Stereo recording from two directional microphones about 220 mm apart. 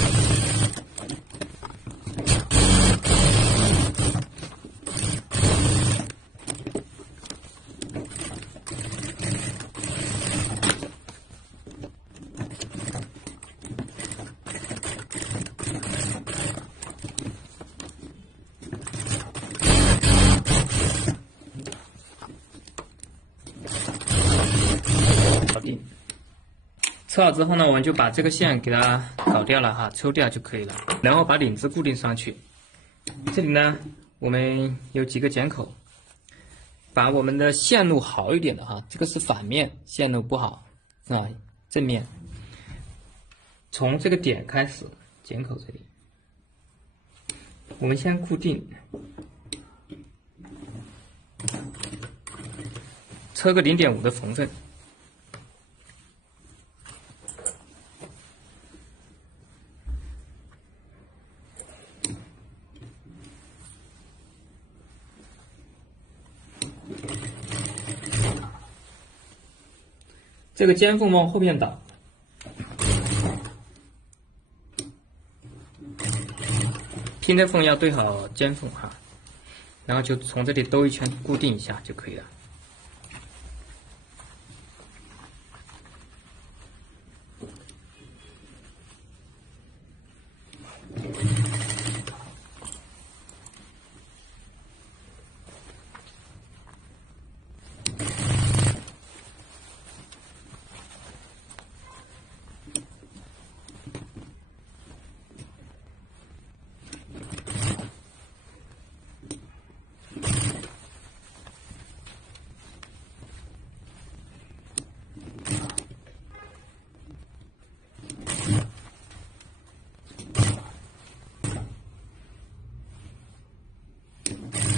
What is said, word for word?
抽好之后呢，我们就把这个线给它搞掉了哈，抽掉就可以了。然后把领子固定上去。这里呢，我们有几个剪口，把我们的线路好一点的哈，这个是反面线路不好啊，正面。从这个点开始，剪口这里，我们先固定，抽个零点五的缝份。 这个尖缝往后面倒，拼的缝要对好尖缝哈，然后就从这里兜一圈固定一下就可以了。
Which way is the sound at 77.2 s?
50° right (ahead or behind).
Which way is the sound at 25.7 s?
20° right (ahead or behind).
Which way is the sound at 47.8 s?
45° right (ahead or behind).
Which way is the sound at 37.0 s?
50° right (ahead or behind).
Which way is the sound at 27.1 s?
45° right (ahead or behind).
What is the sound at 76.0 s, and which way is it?
Vehicle, 15° right (ahead or behind).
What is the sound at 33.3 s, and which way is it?
Speech, 50° right (ahead or behind).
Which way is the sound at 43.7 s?
50° right (ahead or behind).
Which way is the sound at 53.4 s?
45° right (ahead or behind).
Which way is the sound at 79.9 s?
55° right (ahead or behind).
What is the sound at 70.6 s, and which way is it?
Speech, 40° right (ahead or behind).